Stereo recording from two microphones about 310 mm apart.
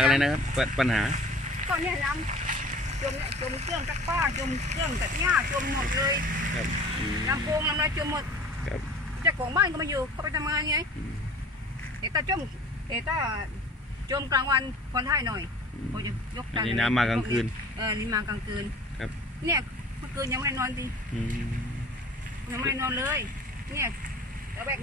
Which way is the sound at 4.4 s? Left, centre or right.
Right.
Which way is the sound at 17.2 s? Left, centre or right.
Centre.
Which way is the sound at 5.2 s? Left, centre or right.
Centre.